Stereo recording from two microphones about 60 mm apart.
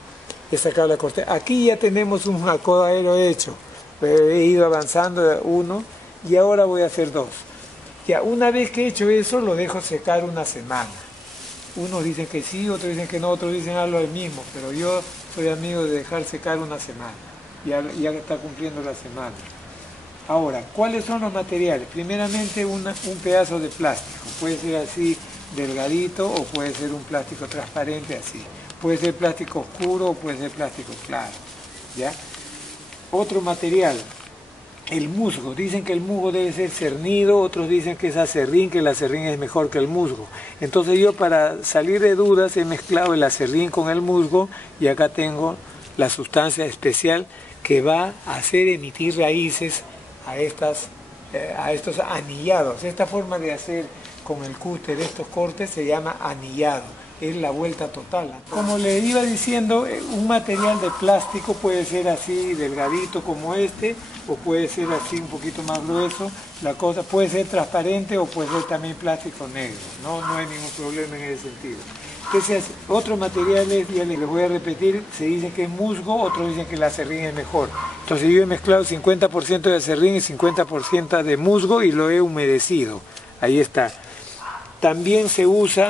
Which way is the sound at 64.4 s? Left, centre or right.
Centre.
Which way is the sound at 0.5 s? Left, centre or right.
Left.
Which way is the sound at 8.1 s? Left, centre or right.
Left.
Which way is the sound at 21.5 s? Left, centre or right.
Centre.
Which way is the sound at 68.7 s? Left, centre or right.
Left.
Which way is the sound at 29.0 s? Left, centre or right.
Centre.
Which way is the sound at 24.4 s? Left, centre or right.
Centre.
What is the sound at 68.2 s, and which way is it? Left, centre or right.
Speech, centre.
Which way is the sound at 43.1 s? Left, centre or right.
Left.